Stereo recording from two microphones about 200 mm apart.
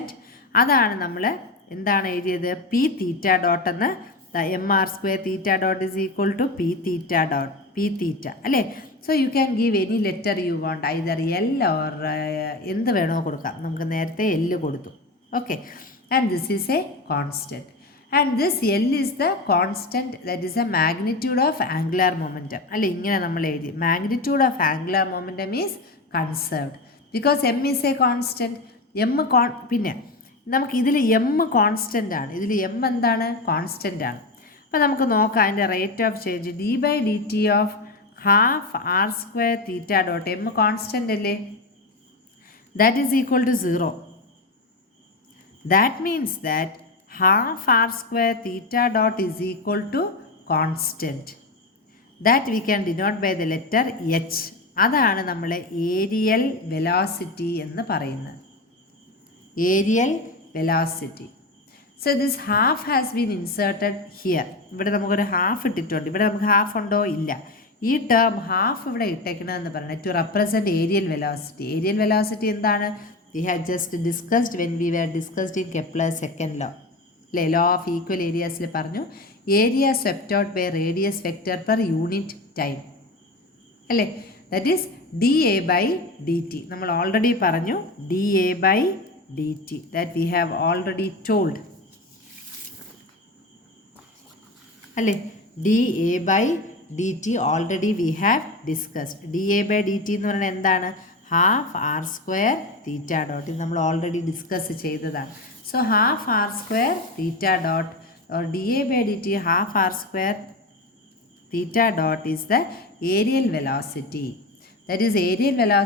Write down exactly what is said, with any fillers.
അതാണ് നമ്മൾ എന്താണ് എഴുതിയത്? പി തീറ്റ ഡോട്ട് എന്ന്. M R square theta dot is equal to P theta dot P തീറ്റ അല്ലേ. So you can give any letter you want, either L or എന്ത് വേണോ കൊടുക്കാം. നമുക്ക് നേരത്തെ എൽ കൊടുത്തു. Okay, and this is A constant. And this L is the constant that is A magnitude of angular momentum അല്ലേ. ഇങ്ങനെ നമ്മൾ എഴുതി magnitude of angular momentum is conserved because M is A constant. M കോൺ പിന്നെ നമുക്ക് ഇതിൽ M constant ആണ്. ഇതിൽ M എന്താണ്? കോൺസ്റ്റൻ്റ് ആണ്. അപ്പോൾ നമുക്ക് നോക്കാം അതിൻ്റെ rate of change. D by D T of half R square theta dot M constant അല്ലേ. That is equal to zero. That means that half R square theta dot is equal to constant. That we can denote by the letter H. അതാണ് നമ്മൾ aerial velocity എന്ന് പറയുന്നത്. Aerial velocity. So this half has been inserted here. ഇവിടെ നമുക്കൊരു half ഇട്ടിട്ടുണ്ട്. ഇവിടെ നമുക്ക് half ഉണ്ടോ? ഇല്ല. ഈ ടേം ഹാഫ് ഇവിടെ ഇട്ടേക്കണമെന്ന് പറയുന്നത് to represent aerial velocity. Aerial velocity എന്താണ്? We have just discussed when we were discussed in Kepler second law അല്ലേ. ലോ ഓഫ് ഈക്വൽ ഏരിയാസിൽ പറഞ്ഞു area swept out by radius vector per unit time അല്ലേ. That is D A by D T. നമ്മൾ already പറഞ്ഞു D A by dt that we have already told അല്ലേ. dA by dt already we have discussed. dA by dt എന്ന് പറയുന്നത് എന്താണ്? Half R square theta dot. ഇത് നമ്മൾ already discuss ചെയ്തതാണ്. So half R square theta dot or dA by dt half r square theta dot is the aerial velocity. That is aerial velocity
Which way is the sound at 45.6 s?
45° left (ahead or behind).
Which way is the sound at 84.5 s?
50° left (ahead or behind).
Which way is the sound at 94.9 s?
40° left (ahead or behind).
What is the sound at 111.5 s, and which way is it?
A woman's voice, 45° left (ahead or behind).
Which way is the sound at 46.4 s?
45° left (ahead or behind).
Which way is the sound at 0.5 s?
45° left (ahead or behind).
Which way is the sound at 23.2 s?
45° left (ahead or behind).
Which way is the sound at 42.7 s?
45° left (ahead or behind).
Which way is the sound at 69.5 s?
50° left (ahead or behind).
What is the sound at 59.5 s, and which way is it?
A woman's voice, 40° left (ahead or behind).